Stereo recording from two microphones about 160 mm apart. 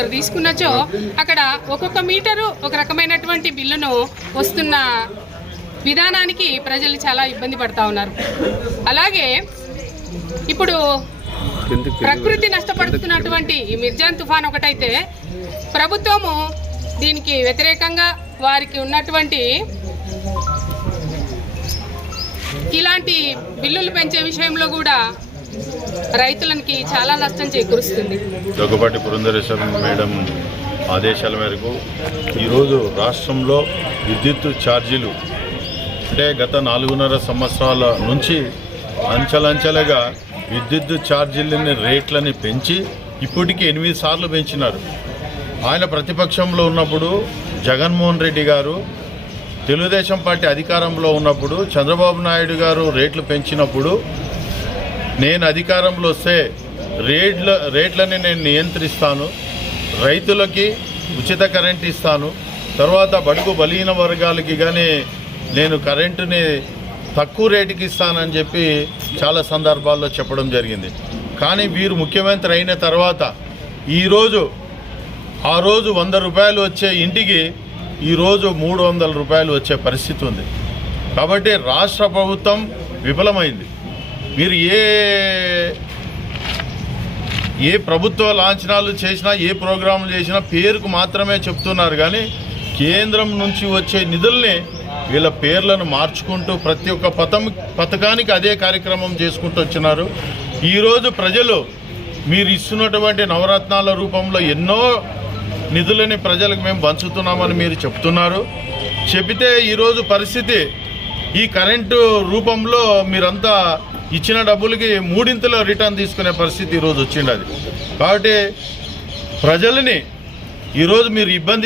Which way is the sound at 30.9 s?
5° right (ahead or behind).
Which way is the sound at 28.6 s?
Centre (ahead or behind).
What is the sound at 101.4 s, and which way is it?
A man's voice, 10° right (ahead or behind).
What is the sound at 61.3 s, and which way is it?
A man's voice, 10° right (ahead or behind).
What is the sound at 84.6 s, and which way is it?
A man's voice, 10° right (ahead or behind).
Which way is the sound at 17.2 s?
5° right (ahead or behind).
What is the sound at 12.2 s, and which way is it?
A woman's voice, 10° right (ahead or behind).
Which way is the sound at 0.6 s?
5° right (ahead or behind).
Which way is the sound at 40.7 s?
10° right (ahead or behind).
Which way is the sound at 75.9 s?
10° right (ahead or behind).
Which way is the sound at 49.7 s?
10° right (ahead or behind).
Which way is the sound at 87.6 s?
10° right (ahead or behind).